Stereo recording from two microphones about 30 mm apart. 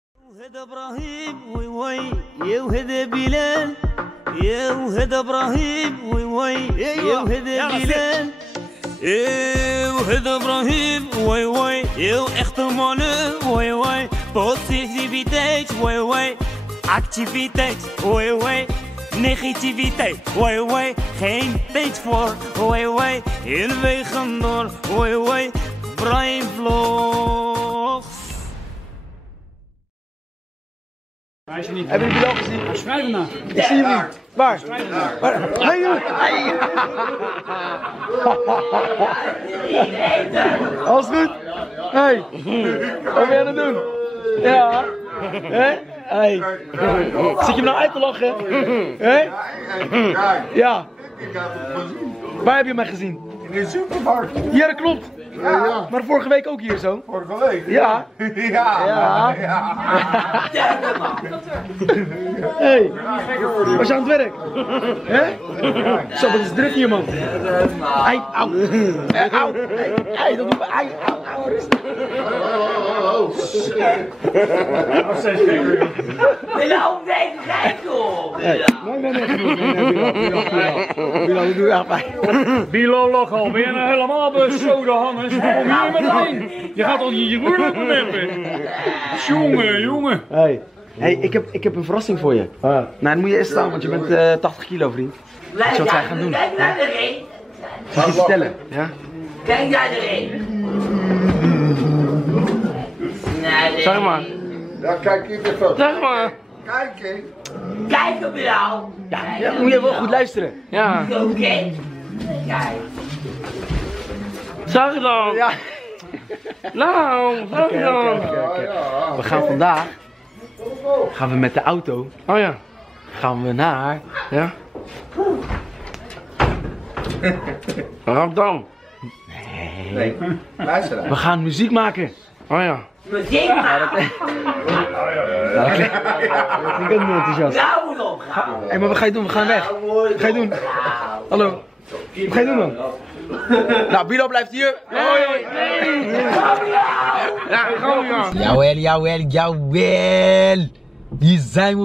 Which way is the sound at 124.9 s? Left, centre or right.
Centre.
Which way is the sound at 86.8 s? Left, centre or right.
Right.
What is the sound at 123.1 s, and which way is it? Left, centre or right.
Speech, centre.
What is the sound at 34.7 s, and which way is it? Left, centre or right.
Speech, centre.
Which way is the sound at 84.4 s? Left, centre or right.
Right.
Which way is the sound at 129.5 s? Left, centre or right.
Centre.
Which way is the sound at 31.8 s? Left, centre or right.
Centre.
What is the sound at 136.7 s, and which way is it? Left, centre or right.
A man's voice, centre.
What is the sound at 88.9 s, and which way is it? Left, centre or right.
A man's voice, centre.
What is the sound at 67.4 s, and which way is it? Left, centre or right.
A man's voice, centre.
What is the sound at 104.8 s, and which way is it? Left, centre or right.
Speech, centre.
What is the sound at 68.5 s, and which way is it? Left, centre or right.
A man's voice, centre.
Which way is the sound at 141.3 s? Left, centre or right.
Centre.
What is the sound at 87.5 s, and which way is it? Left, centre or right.
Speech, centre.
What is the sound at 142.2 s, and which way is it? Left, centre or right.
A man's voice, centre.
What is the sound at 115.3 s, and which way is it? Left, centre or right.
Chuckle, centre.